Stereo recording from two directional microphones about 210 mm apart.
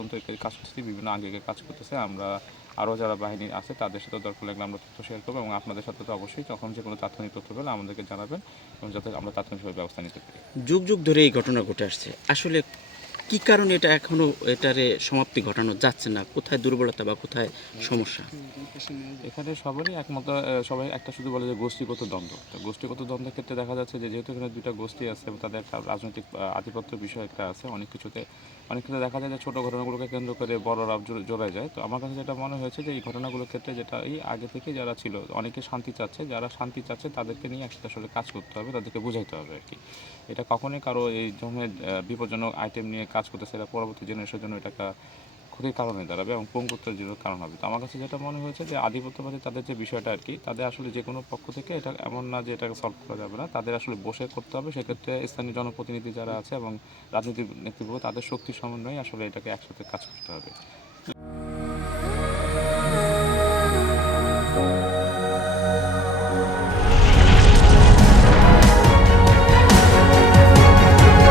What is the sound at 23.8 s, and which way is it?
A man's voice, 25° left (ahead or behind).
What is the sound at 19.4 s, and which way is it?
Speech, 25° left (ahead or behind).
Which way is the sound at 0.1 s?
25° left (ahead or behind).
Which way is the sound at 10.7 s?
60° left (ahead or behind).